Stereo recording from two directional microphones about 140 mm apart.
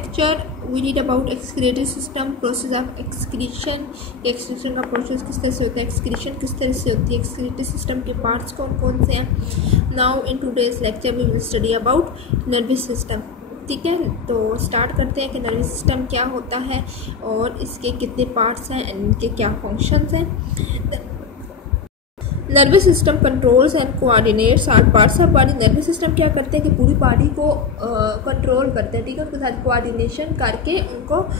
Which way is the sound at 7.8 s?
45° right (ahead or behind).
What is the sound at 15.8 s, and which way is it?
A woman's voice, 50° right (ahead or behind).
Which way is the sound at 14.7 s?
50° right (ahead or behind).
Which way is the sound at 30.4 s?
35° right (ahead or behind).